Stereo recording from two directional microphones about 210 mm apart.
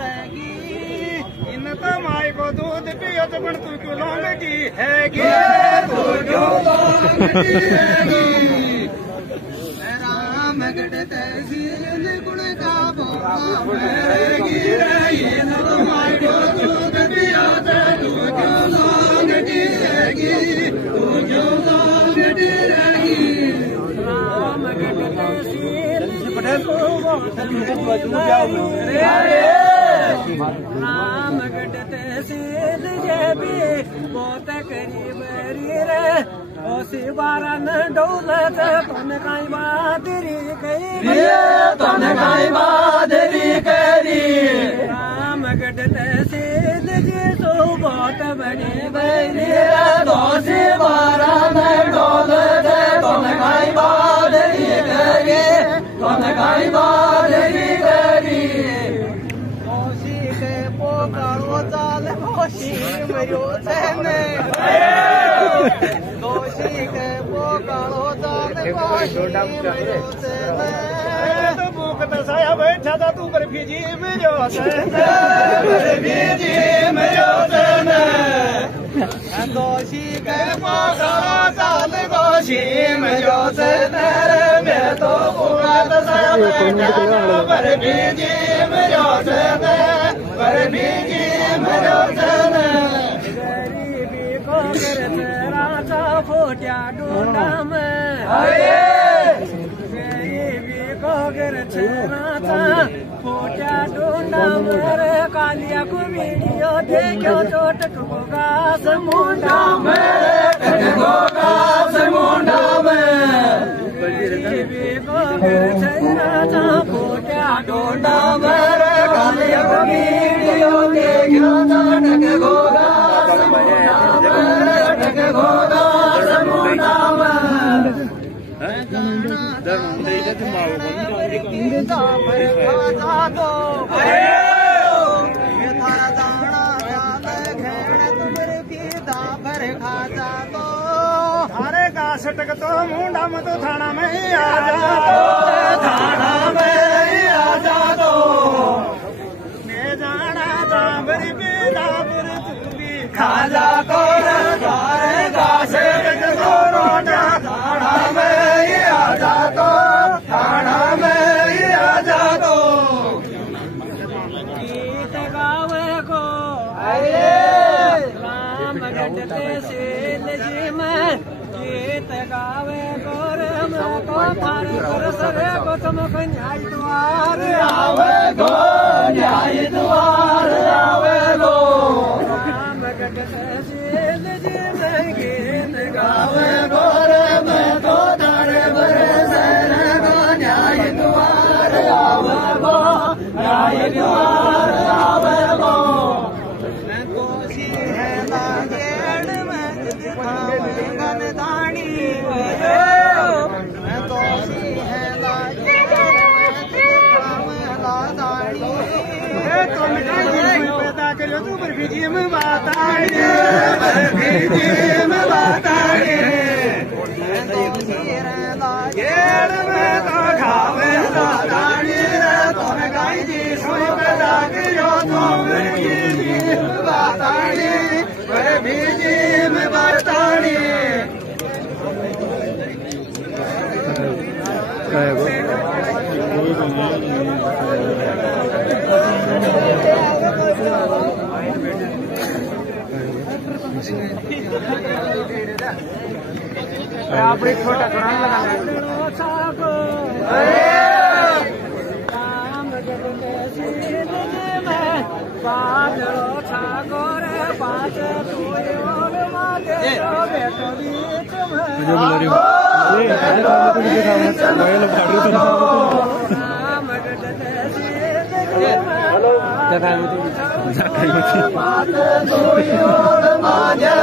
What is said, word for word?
इन तो माई को दूध पियो तो पण तू क्यों लौंगटी हैगी, तू क्यों लौंगटी हैगी। राम गढ़ तहसील गुण का बोला हैगी, इन तो माई को दूध पियो तो तू क्यों लौंगटी हैगी, तू क्यों लौंगटी हैगी। राम गढ़ तहसील रामगढ़ तहसील जे भी बहुत करीब रे ओ सिवारन दौलत तन काई बहादुरी करी, तन काई बहादुरी करी। रामगढ़ तहसील जे सो बहुत बड़ी बड़ी दो सिवारन दौलत तन काई बहादुरी करी, तन काई बहादुरी करी। पोकारो चाल होशी मरियो छने, दोषी के पोकारो चाल होशी मरियो छने। तो भूख दसाया बैठा था तू पर भीजी मरियो छने, भीजी मरियो छने। दोषी के पोकारो चाल होशी मरियो छने, मैं तो भूख दसाया बैठा था पर भीजी मरियो छने, पर भीजी मरियो छने। गरीबी को करते राजा फोटिया डूंडा में, गरीबी को करते राजा फोटिया डूंडा में। कालिया को वीडियो देखो तो टकको का समुंडा में, टकको का समुंडा में। गरीबी को करते राजा फोटिया डूंडा में, कालिया को वीडियो देखो तो टकको का समुंडा में, टकको का समुंडा में। अरे का सटक तो मुंडा में तो थाना में ही आ जा, थाना में ही आ जा दो। मैं जाना जाबरी पीला पर तू भी खा जा को, सारे का सटक तो रोटा थाना में ही आ जा दो, थाना में ही आ जा दो। गीत गावे को रामगढ़ तहसील जी में, गीत गावे को रम को पार कर सरे को तुमको न्याय द्वार आवे गो, न्याय द्वार आवे गो। रामगढ़ तहसील जी में गीत गावे को रम को पार कर सरे को न्याय द्वार आवे गो, न्याय द्वार आवे गो। दोषी है लागेड़ में दिखावेगा दानी, दोषी है लागेड़ में दिखावेगा दानी। तुम पैदा करो तू पर भीजी में बताड़ी, भीजी में बताड़ी। दोषी है लागेड़ में तो खावेगा दानी, तुम गाई जी सोई पैदा करो तुम भीजी में बताड़ी, पर भीजी में बताड़ी। आपने छोटा कुरान लगाना बादलों छागोर पाँच तुयोर माते बेटो बीच में रामगढ़ तहसील में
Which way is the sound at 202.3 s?
Centre (ahead or behind).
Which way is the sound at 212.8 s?
Centre (ahead or behind).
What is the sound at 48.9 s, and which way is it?
Chant, centre (ahead or behind).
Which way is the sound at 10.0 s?
50° right (ahead or behind).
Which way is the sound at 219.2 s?
Centre (ahead or behind).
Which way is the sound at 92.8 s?
20° right (ahead or behind).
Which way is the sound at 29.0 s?
10° right (ahead or behind).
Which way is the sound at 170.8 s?
Centre (ahead or behind).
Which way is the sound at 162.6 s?
45° right (ahead or behind).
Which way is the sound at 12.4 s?
50° right (ahead or behind).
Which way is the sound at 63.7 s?
Centre (ahead or behind).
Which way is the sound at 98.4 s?
Centre (ahead or behind).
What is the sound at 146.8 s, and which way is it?
Chant, 15° right (ahead or behind).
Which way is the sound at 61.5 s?
Centre (ahead or behind).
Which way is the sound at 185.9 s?
40° left (ahead or behind).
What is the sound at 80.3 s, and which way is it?
Choir, centre (ahead or behind).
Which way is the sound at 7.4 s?
55° right (ahead or behind).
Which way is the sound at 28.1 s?
Centre (ahead or behind).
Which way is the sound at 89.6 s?
Centre (ahead or behind).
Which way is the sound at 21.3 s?
50° right (ahead or behind).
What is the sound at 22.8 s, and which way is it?
Chant, 50° right (ahead or behind).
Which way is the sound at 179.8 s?
10° left (ahead or behind).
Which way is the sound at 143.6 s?
Centre (ahead or behind).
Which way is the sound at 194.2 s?
10° left (ahead or behind).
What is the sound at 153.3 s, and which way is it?
Chant, 5° right (ahead or behind).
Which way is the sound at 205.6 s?
40° left (ahead or behind).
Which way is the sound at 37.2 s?
5° right (ahead or behind).